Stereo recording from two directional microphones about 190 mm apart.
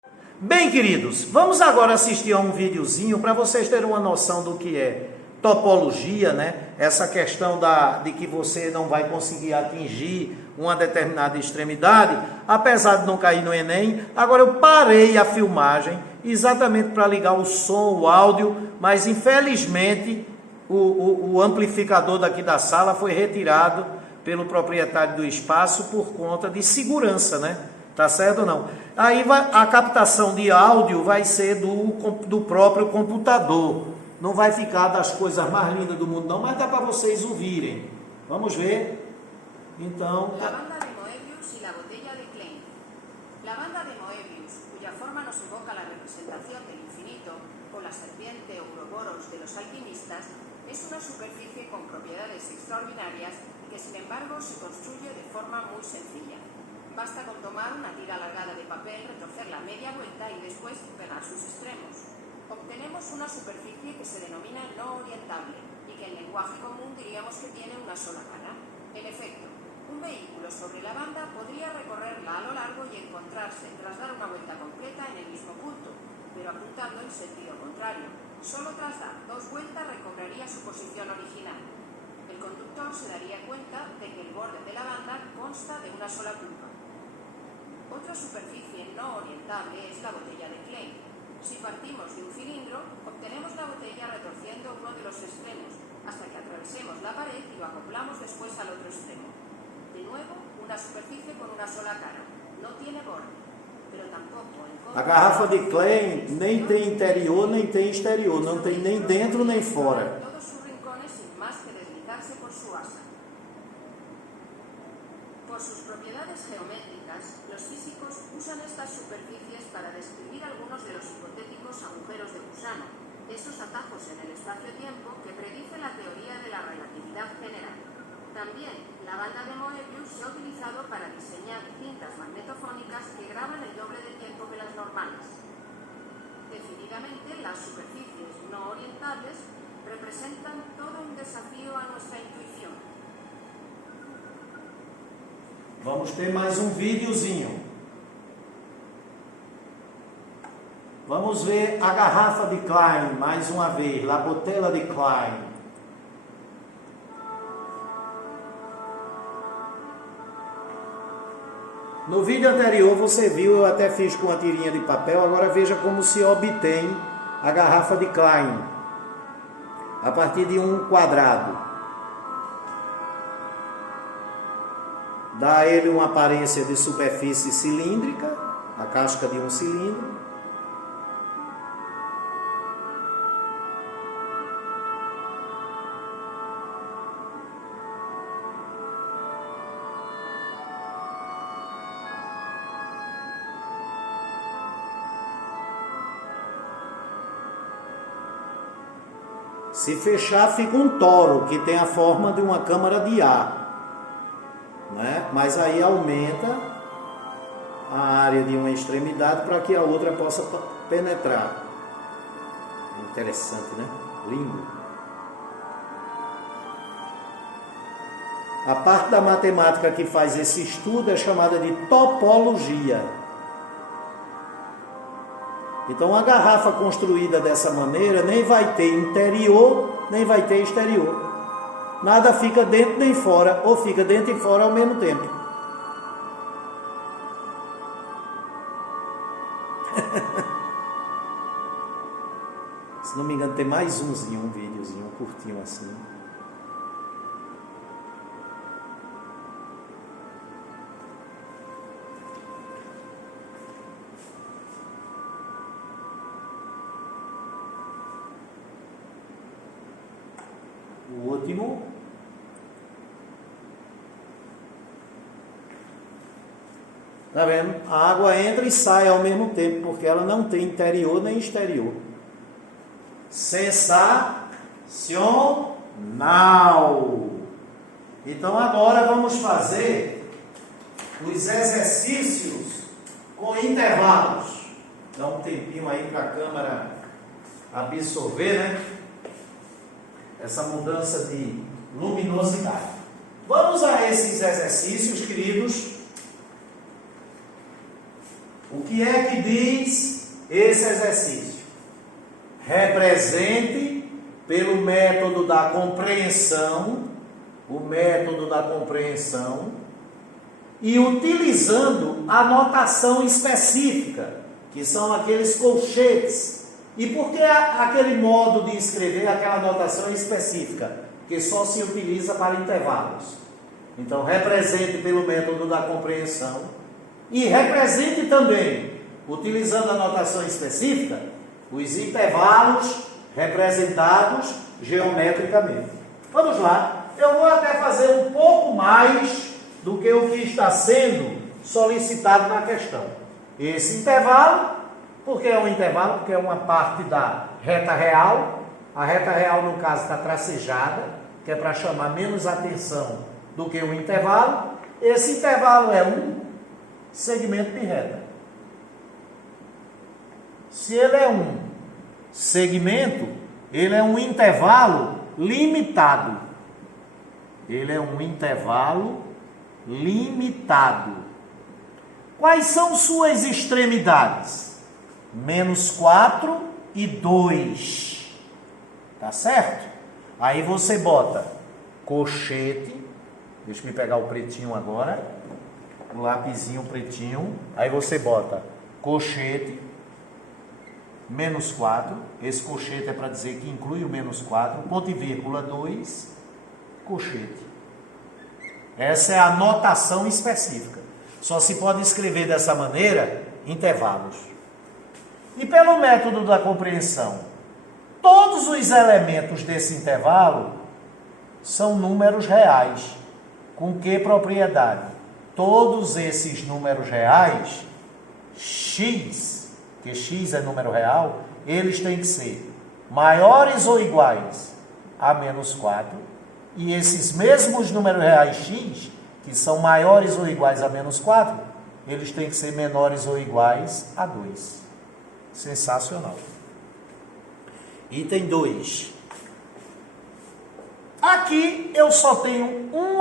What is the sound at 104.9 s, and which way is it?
A man's voice, 35° left (ahead or behind).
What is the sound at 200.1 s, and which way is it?
Speech, 50° left (ahead or behind).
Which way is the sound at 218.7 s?
55° left (ahead or behind).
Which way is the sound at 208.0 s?
50° left (ahead or behind).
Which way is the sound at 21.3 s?
10° right (ahead or behind).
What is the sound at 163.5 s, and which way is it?
A man's voice, 50° left (ahead or behind).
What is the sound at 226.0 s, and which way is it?
A man's voice, 45° left (ahead or behind).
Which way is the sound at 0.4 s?
5° right (ahead or behind).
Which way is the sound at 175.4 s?
50° left (ahead or behind).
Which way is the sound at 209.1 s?
55° left (ahead or behind).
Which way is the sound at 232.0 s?
50° left (ahead or behind).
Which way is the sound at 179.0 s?
50° left (ahead or behind).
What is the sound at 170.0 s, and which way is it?
A man's voice, 50° left (ahead or behind).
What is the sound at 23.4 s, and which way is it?
A man's voice, 5° right (ahead or behind).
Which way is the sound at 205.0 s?
50° left (ahead or behind).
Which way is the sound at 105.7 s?
25° left (ahead or behind).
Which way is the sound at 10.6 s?
Centre (ahead or behind).